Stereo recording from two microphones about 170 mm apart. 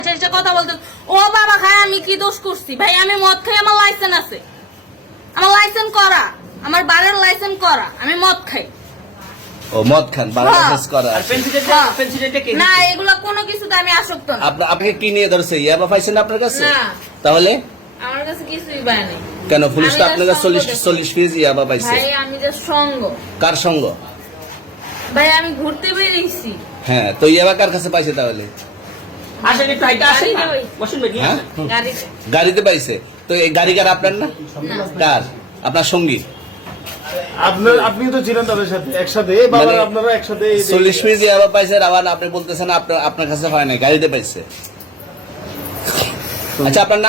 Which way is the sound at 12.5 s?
10° right (ahead or behind).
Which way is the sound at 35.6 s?
35° right (ahead or behind).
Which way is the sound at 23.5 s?
40° right (ahead or behind).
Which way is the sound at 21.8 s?
15° right (ahead or behind).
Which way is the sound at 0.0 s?
20° right (ahead or behind).